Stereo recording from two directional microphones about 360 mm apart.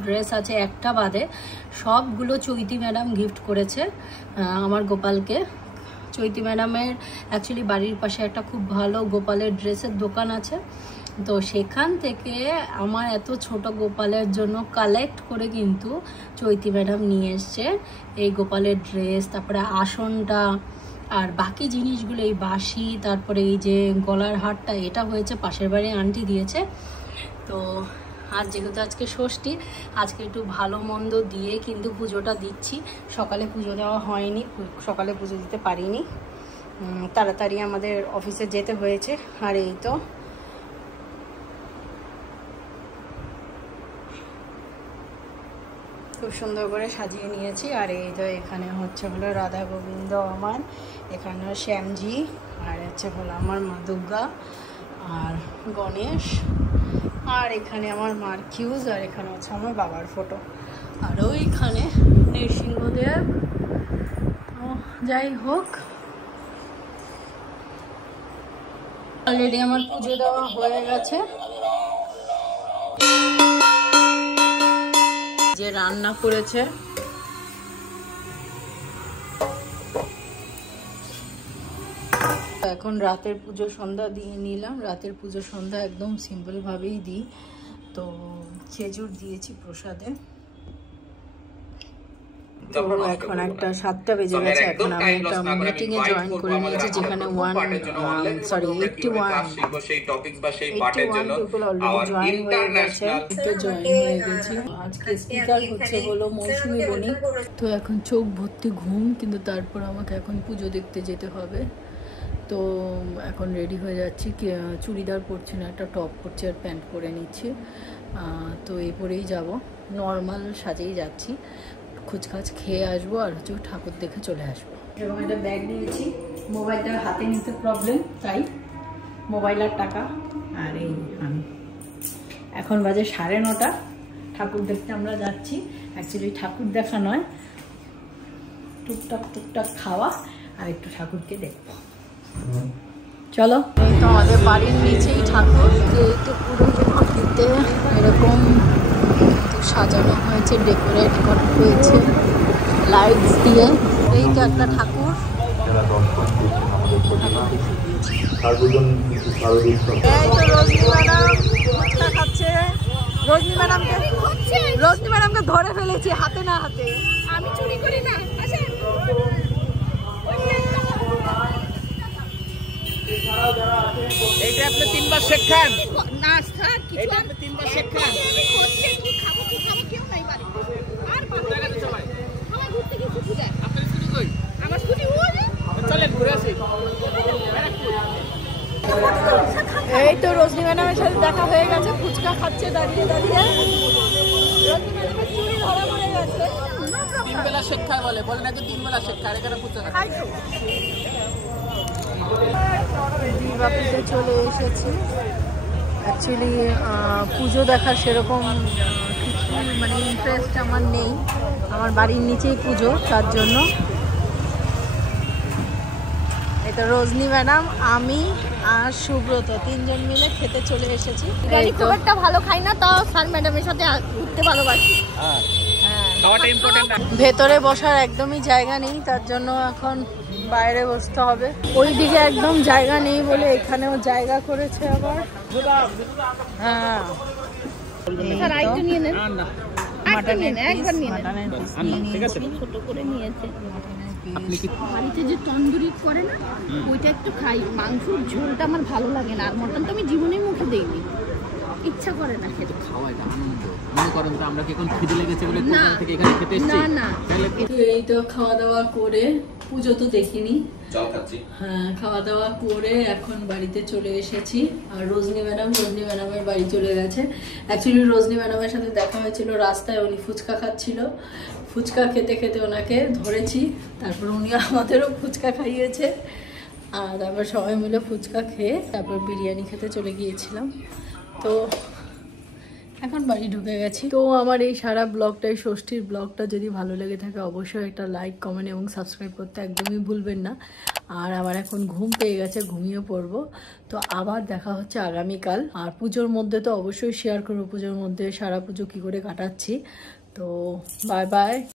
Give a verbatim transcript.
Dress আছে একটা বাদে, সবগুলো চৈতি ম্যাডাম গিফট করেছে আমার গোপালকে। চৈতি ম্যাডামের অ্যাকচুয়ালি বাড়ির পাশে একটা খুব ভালো গোপালের ড্রেসের দোকান আছে, তো সেখান থেকে আমার এত ছোট গোপালের জন্য কালেক্ট করে কিন্তু চৈতি ম্যাডাম নিয়ে এসছে এই গোপালের ড্রেস, তারপরে আসনটা আর বাকি জিনিসগুলো, এই বাঁশি, তারপরে এই যে গলার হারটা, এটা হয়েছে পাশের বাড়ি আন্টি দিয়েছে। তো আর যেহেতু আজকে ষষ্ঠী, আজকে একটু ভালো মন্দ দিয়ে কিন্তু পুজোটা দিচ্ছি। সকালে পুজো দেওয়া হয়নি, সকালে পুজো দিতে পারিনি, তাড়াতাড়ি আমাদের অফিসে যেতে হয়েছে। আর এই তো খুব সুন্দর করে সাজিয়ে নিয়েছি। আর এই তো এখানে হচ্ছে হলো রাধা গোবিন্দ আমার, এখানে শ্যামজি, আর হচ্ছে হলো আমার মা দুর্গা আর গণেশ, আর এখানে আমার মার কিউজ, আর এখানে হচ্ছে আমার বাবার ফটো, আর ওইখানে নৃসিংহদেব। তো যাই হোক, অলরেডি আমার পুজো দেওয়া হয়ে গেছে। যে রান্না করেছে এখন রাতের পুজো সন্ধ্যা দিয়ে নিলাম। রাতের পুজো সন্ধ্যা একদম সিম্পল ভাবেই দিই। তো খেজুর দিয়েছি প্রসাদে। তো এখন একটা সাতটা বেজে গেছে, এখন আমি একটা মিটিং এ জয়েন করে নিয়েছি যেখানে one sorry eighty one eighty one people already join হয়ে গেছে। তো জয়েন হয়ে গেছি। আজকে স্পিকার হচ্ছে হলো মৌসুমী বণিক। তো এখন চোখ ভর্তি ঘুম, কিন্তু তারপর আমাকে এখন পুজো দেখতে যেতে হবে। তো এখন রেডি হয়ে যাচ্ছি, চুড়িদার পরছি না, একটা টপ পরছি আর প্যান্ট পরে নিচ্ছি। তো এই পরেই যাব, নর্মাল সাজেই যাচ্ছি। খুচখাচ খেয়ে আসবো আর হচ্ছে ঠাকুর দেখে চলে আসবো। এবং একটা ব্যাগ নিয়েছি, মোবাইলটা হাতে নিতে প্রবলেম, তাই মোবাইল আর টাকা। আর এই আমি এখন বাজে সাড়ে নটা, ঠাকুর দেখতে আমরা যাচ্ছি। অ্যাকচুয়ালি ঠাকুর দেখা নয়, টুকটাক টুকটাক খাওয়া আর একটু ঠাকুরকে দেখবো। চলো, এই তো আমাদের বাড়ির নিচেই ঠাকুর। এই তো পুরো মাটিতে এরকম সাজানো হয়েছে, ডেকোরেট করা হয়েছে লাইটস দিয়ে। এই তো একটা ঠাকুর, রজনী ম্যাডামকে রজনী ম্যাডামকে ধরে ফেলেছি হাতে না হাতে। আমি চুরি করি না। এইটা আপনি তিনবার শেক খান নাস্তা কিছু এটা আপনি তিনবার শেক খান হচ্ছে কি খাবো কি খাবো কেউ নাই বাড়ি আর জায়গা তো সবাই সবাই ঘুরতে গিয়ে ছুটি যায় আপনার স্কুটি কই আমার স্কুটি ওই চলেন ঘুরে আসি এই তো রোজনি ম্যাডামের সাথে দেখা হয়ে গেছে ফুচকা খাচ্ছে দাঁড়িয়ে দাঁড়িয়ে রোজনি ম্যাডামের চুরি ধরা পড়ে গেছে তিন বেলা শেক খায় বলে বলে নাকি তিন বেলা শেক খায় এখানে ফুচকা খায় তো বাপিতে চলে এসেছি অ্যাকচুয়ালি পুজো দেখার সেরকম কিছু মানে ইন্টারেস্ট আমার নেই আমার বাড়ির নিচেই পুজো তার জন্য এটা রোজনি ম্যাডাম আমি আর সুব্রত তিনজন মিলে খেতে চলে এসেছি গাড়ি খুব একটা ভালো খাই না তাও স্যার ম্যাডামের সাথে ঘুরতে ভালোবাসি হ্যাঁ খাওয়াটা ইম্পর্টেন্ট ভেতরে বসার একদমই জায়গা নেই তার জন্য এখন বাইরে বসতে হবে ওইদিকে একদম জায়গা নেই বলে এখানেও জায়গা করেছে আবার হ্যাঁ স্যার আইটা নিয়ে নেন না আইটা নিয়ে নেন একবার নিয়ে নেন ঠিক আছে ছোট করে নিয়েছে আপনি কি বাড়িতে যে তন্দুরি করে না ওইটা একটু খাই মাংসের ঝোলটা আমার ভালো লাগে না আর মটন তো আমি জীবনেই মুখে দেইনি ইচ্ছা করে না খেতে খাওয়াই না আনন্দ মনে করেন তো আমরা কি কোন খিদে লেগেছে বলে কোথা থেকে এখানে খেতে এসেছি না না এই তো খাওয়া দাওয়া করে পুজো তো দেখিনি জল খাচ্ছি হ্যাঁ খাওয়া দাওয়া করে এখন বাড়িতে চলে এসেছি আর রোজনি ম্যাডাম রোজনি ম্যাডামের বাড়ি চলে গেছে অ্যাকচুয়ালি রোজনি ম্যাডামের সাথে দেখা হয়েছিল রাস্তায় উনি ফুচকা খাচ্ছিল ফুচকা খেতে খেতে ওনাকে ধরেছি তারপর উনি আমাদেরও ফুচকা খাইয়েছে আর আমরা সবাই মিলে ফুচকা খেয়ে তারপর বিরিয়ানি খেতে চলে গিয়েছিলাম তো এখন বাড়ি ঢুকে গেছি তো আমার এই সারা ব্লগটাই ষষ্ঠীর ব্লগটা যদি ভালো লেগে থাকে অবশ্যই একটা লাইক কমেন্ট এবং সাবস্ক্রাইব করতে একদমই ভুলবেন না আর আমার এখন ঘুম পেয়ে গেছে ঘুমিয়ে পড়বো তো আবার দেখা হচ্ছে আগামীকাল আর পুজোর মধ্যে তো অবশ্যই শেয়ার করবো পুজোর মধ্যে সারা পুজো কী করে কাটাচ্ছি তো বাই বাই।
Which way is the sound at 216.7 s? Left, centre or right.
Centre.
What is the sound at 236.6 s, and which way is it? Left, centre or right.
Speech, centre.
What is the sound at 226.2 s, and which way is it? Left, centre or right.
Speech, right.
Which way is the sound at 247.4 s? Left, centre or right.
Centre.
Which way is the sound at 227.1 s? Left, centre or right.
Centre.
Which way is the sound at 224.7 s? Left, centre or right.
Right.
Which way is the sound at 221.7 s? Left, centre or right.
Centre.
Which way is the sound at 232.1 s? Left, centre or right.
Centre.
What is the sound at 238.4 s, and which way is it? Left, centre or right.
A woman's voice, centre.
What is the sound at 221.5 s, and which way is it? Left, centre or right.
Speech, centre.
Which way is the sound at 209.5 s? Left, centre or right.
Centre.